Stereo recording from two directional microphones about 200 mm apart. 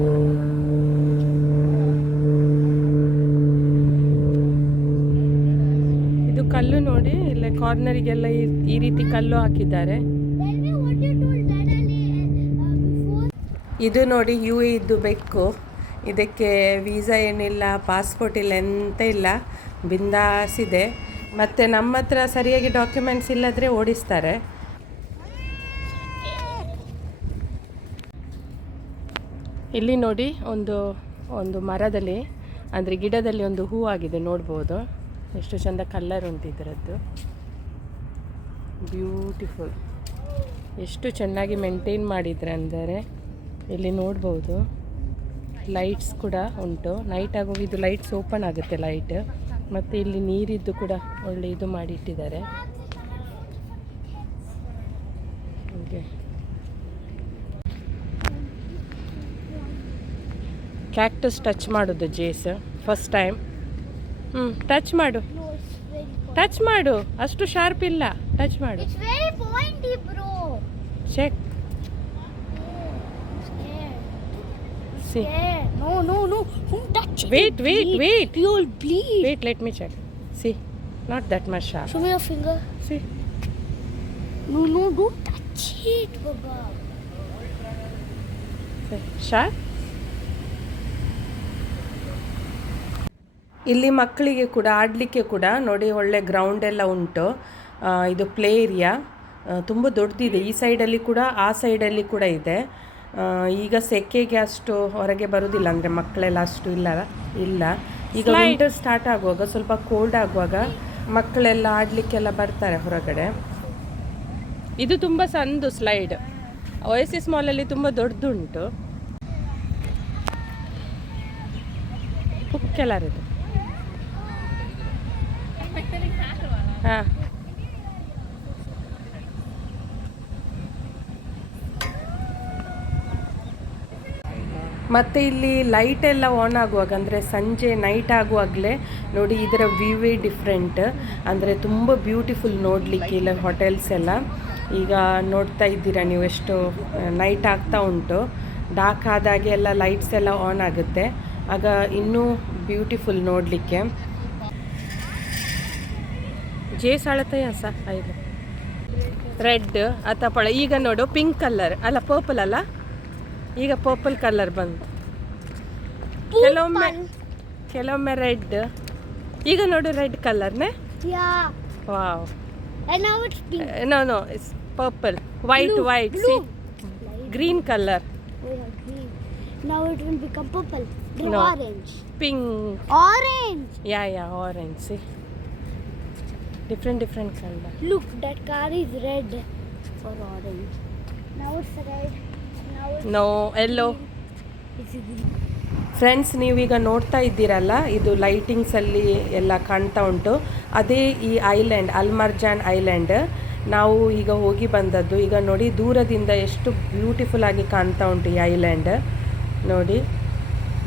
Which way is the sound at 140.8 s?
10° left (ahead or behind).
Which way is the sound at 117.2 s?
Centre (ahead or behind).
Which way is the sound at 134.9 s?
15° left (ahead or behind).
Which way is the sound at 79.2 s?
5° right (ahead or behind).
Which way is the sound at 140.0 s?
5° left (ahead or behind).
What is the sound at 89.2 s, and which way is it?
Speech, 5° left (ahead or behind).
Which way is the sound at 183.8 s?
Centre (ahead or behind).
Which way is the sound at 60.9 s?
Centre (ahead or behind).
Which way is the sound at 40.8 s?
Centre (ahead or behind).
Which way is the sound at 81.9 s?
20° left (ahead or behind).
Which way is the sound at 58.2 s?
35° right (ahead or behind).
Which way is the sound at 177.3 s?
Centre (ahead or behind).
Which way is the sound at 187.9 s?
25° right (ahead or behind).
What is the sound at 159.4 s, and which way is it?
Speech, centre (ahead or behind).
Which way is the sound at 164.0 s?
5° right (ahead or behind).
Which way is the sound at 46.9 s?
Centre (ahead or behind).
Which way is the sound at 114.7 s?
Centre (ahead or behind).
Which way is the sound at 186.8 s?
Centre (ahead or behind).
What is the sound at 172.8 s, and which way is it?
Speech, 30° right (ahead or behind).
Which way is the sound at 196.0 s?
10° left (ahead or behind).